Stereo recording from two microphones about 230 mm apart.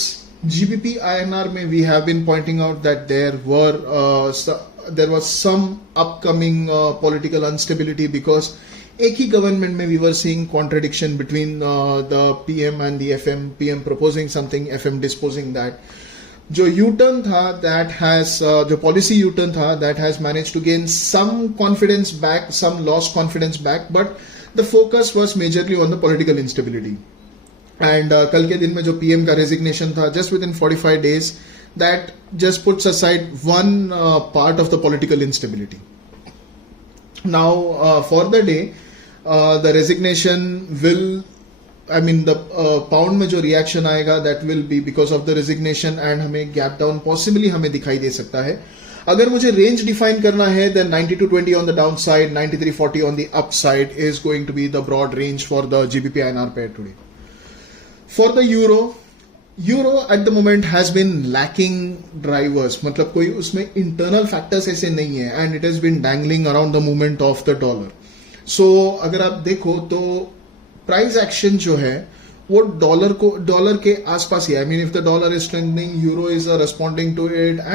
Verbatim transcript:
G B P I N R mein we have been pointing out that there were uh, there was some upcoming uh, political instability because एक ही government में we were seeing contradiction between uh, the P M and the F M. P M proposing something, F M disposing that. जो U-turn था that has uh, जो policy U-turn था that has managed to gain some confidence back, some lost confidence back, but the focus was majorly on the political instability. And uh, कल के दिन में जो P M का resignation था, just within forty-five days, that just puts aside one uh, part of the political instability. Now, uh, for the day, uh, the resignation will, I mean, the uh, pound में जो reaction आएगा, that will be because of the resignation and हमें gap down possibly हमें दिखाई दे सकता है. अगर मुझे range define करना है, then ninety-two twenty on the downside, ninety-three forty on the upside is going to be the broad range for the G B P I N R pair today. For the euro, euro at the moment has been lacking drivers. मतलब कोई उसमें internal factors ऐसे नहीं है, and it has been dangling around the movement of the dollar. So अगर आप देखो तो price action जो है वो डॉलर को डॉलर के आसपास ही है. I mean, if the dollar is strengthening, euro is uh, responding to it.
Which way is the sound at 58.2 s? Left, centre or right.
Right.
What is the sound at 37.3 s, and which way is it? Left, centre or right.
Speech, right.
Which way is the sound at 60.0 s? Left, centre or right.
Right.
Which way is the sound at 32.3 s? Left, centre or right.
Right.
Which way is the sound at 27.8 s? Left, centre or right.
Right.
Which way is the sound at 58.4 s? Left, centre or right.
Right.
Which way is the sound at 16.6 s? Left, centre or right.
Right.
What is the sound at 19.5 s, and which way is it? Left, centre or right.
Speech, right.